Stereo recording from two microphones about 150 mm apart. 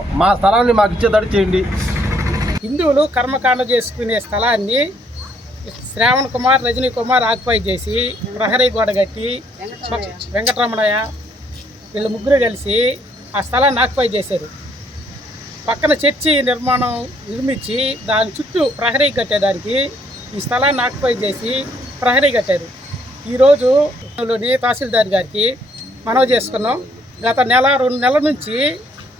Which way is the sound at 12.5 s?
45° right (ahead or behind).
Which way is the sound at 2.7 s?
10° right (ahead or behind).